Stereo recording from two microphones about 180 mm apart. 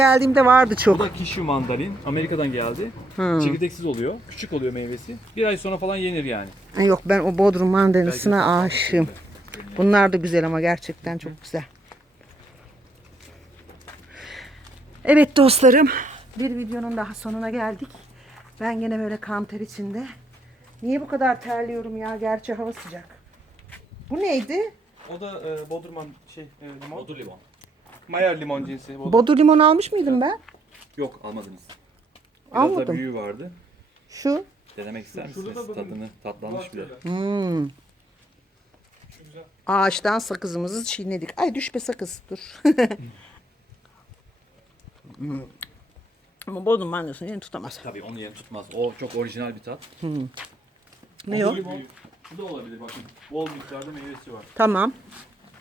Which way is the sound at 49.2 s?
65° right (ahead or behind).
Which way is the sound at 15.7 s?
50° right (ahead or behind).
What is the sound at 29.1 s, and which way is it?
Speech, 30° right (ahead or behind).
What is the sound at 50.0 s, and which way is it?
Speech, 30° right (ahead or behind).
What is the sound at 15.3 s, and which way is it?
Speech, 30° right (ahead or behind).